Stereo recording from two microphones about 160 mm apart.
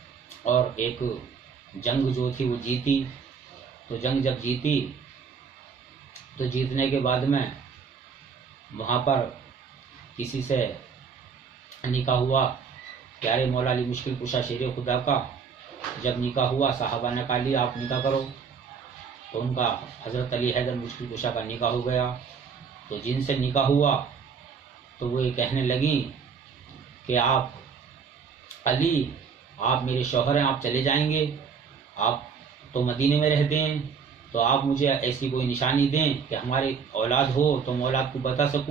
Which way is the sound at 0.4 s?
50° left (ahead or behind).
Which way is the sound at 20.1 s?
50° left (ahead or behind).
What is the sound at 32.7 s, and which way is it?
A man's voice, 50° left (ahead or behind).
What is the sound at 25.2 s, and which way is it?
A man's voice, 50° left (ahead or behind).